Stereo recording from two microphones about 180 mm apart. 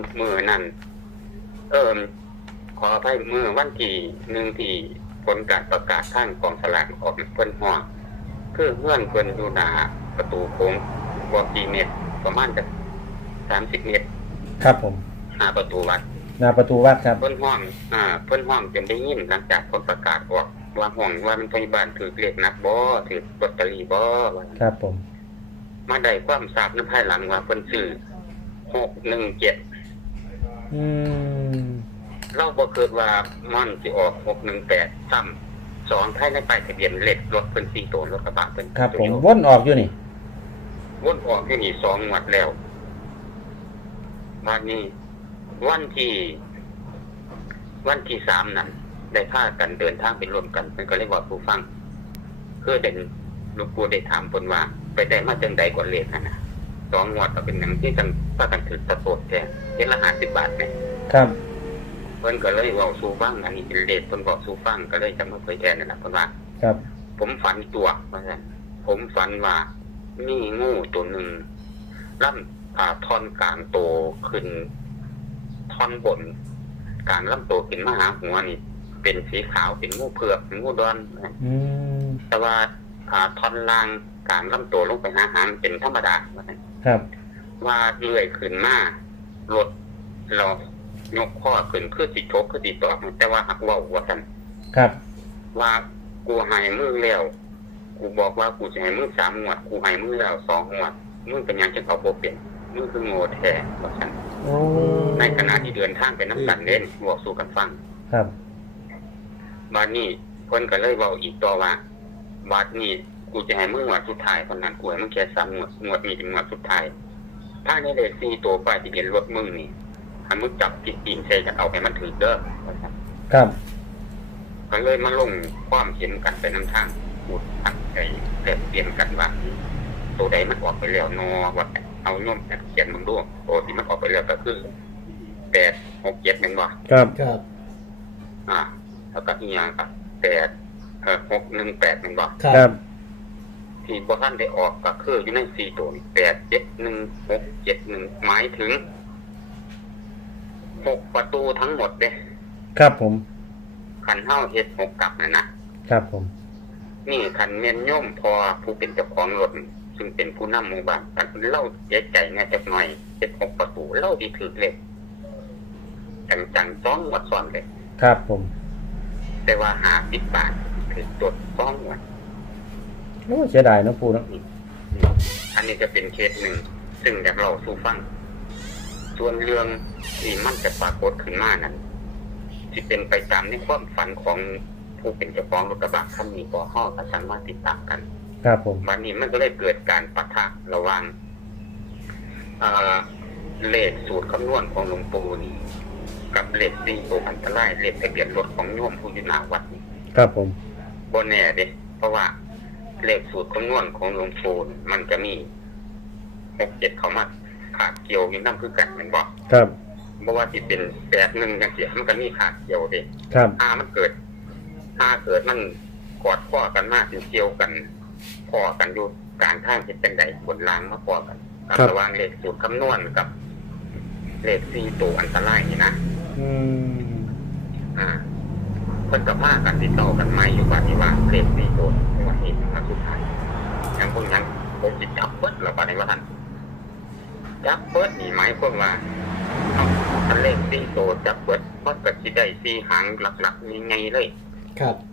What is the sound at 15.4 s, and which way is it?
Speech, 45° left (ahead or behind).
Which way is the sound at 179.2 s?
35° left (ahead or behind).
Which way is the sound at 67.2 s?
45° left (ahead or behind).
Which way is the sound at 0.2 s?
45° left (ahead or behind).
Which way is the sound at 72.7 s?
45° left (ahead or behind).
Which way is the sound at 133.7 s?
40° left (ahead or behind).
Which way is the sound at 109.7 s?
45° left (ahead or behind).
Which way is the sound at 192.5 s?
35° left (ahead or behind).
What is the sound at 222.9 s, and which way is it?
Speech, 35° left (ahead or behind).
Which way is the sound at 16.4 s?
60° left (ahead or behind).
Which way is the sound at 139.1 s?
40° left (ahead or behind).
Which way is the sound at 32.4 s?
40° left (ahead or behind).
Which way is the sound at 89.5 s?
45° left (ahead or behind).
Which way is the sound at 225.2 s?
35° left (ahead or behind).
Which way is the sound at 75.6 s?
45° left (ahead or behind).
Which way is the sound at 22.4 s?
40° left (ahead or behind).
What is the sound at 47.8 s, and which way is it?
A man's voice, 40° left (ahead or behind).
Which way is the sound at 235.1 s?
35° left (ahead or behind).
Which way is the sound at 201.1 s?
35° left (ahead or behind).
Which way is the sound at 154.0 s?
35° left (ahead or behind).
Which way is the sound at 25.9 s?
45° left (ahead or behind).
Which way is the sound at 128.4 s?
45° left (ahead or behind).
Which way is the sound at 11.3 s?
45° left (ahead or behind).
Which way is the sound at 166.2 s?
35° left (ahead or behind).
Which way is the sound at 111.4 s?
45° left (ahead or behind).